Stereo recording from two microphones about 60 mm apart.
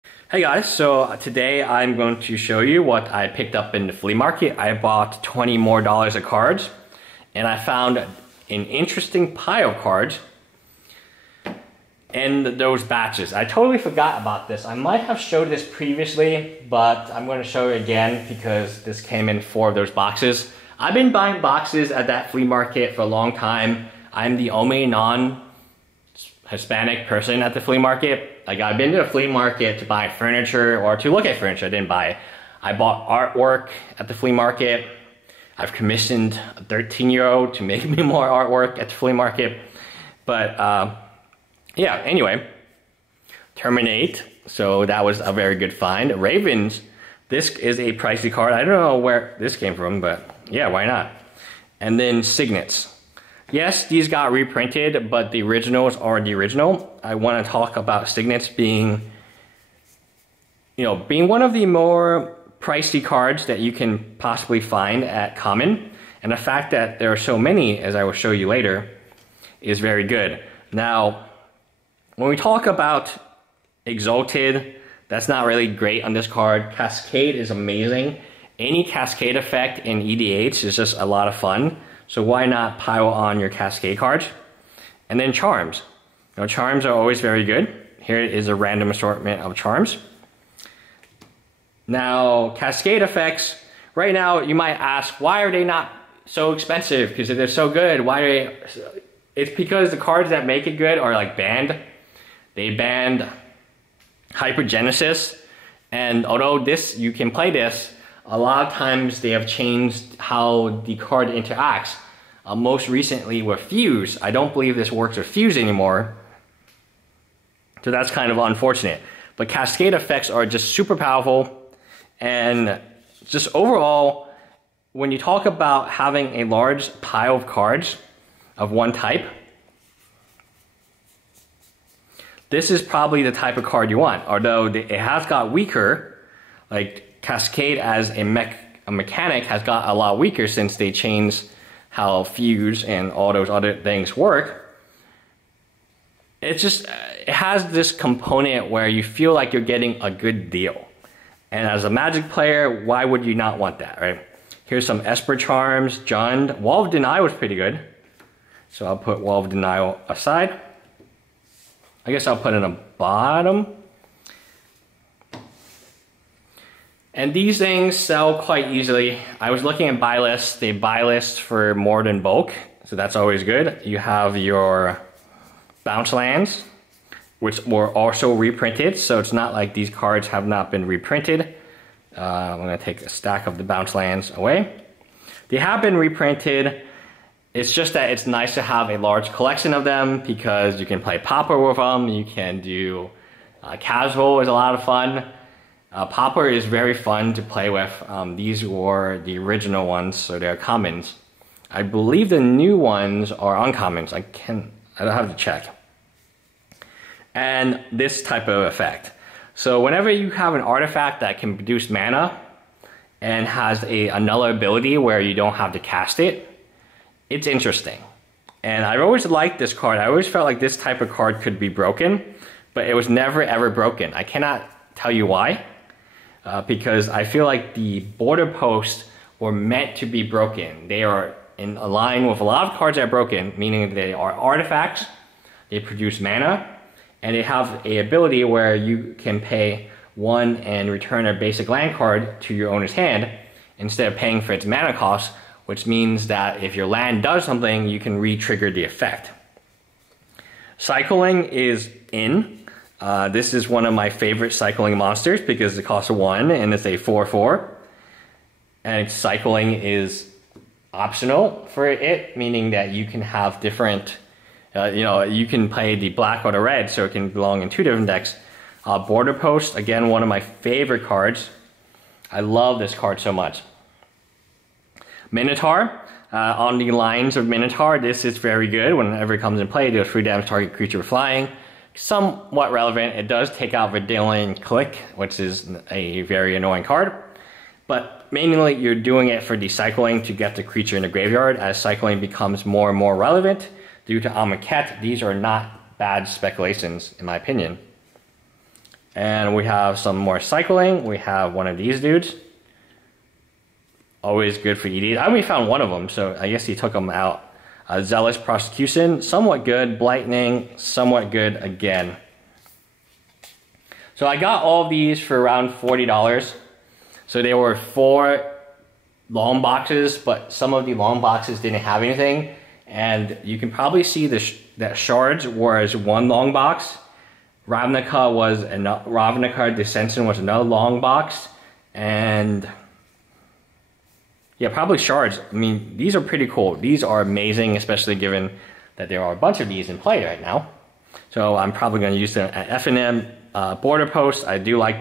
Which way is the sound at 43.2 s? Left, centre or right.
Right.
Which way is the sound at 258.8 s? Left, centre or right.
Right.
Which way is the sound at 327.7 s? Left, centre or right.
Right.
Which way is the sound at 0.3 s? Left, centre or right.
Right.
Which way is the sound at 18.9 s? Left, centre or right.
Right.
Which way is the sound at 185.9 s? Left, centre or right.
Right.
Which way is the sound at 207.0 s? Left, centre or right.
Right.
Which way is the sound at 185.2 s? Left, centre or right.
Right.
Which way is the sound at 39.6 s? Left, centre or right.
Right.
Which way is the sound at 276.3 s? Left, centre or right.
Right.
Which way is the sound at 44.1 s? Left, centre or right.
Right.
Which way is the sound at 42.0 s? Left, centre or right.
Right.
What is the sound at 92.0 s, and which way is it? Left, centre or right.
Speech, right.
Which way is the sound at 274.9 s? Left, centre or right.
Right.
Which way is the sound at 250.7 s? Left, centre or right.
Right.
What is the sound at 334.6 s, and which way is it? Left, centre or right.
Speech, right.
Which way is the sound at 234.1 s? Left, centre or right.
Right.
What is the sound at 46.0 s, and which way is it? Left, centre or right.
Speech, right.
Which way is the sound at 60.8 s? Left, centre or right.
Right.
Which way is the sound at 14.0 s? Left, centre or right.
Centre.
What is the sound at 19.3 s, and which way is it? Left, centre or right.
Speech, centre.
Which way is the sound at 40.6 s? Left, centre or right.
Right.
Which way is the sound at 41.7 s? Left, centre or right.
Right.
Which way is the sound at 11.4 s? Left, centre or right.
Centre.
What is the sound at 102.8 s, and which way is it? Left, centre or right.
Speech, right.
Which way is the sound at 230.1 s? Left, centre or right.
Right.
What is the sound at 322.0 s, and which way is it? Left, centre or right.
Speech, right.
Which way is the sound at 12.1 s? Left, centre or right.
Right.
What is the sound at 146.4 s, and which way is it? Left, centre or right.
Speech, right.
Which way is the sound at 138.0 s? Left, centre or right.
Right.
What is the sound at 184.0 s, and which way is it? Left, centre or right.
Speech, right.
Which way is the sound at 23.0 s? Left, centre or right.
Right.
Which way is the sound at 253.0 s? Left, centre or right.
Right.